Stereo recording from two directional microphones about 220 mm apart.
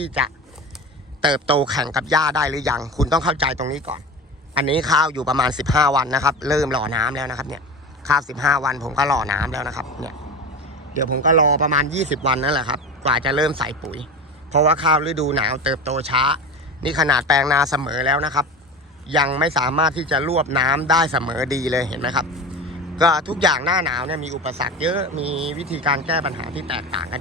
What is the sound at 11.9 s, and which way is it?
Speech, 30° right (ahead or behind).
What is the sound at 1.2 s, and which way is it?
Speech, 20° right (ahead or behind).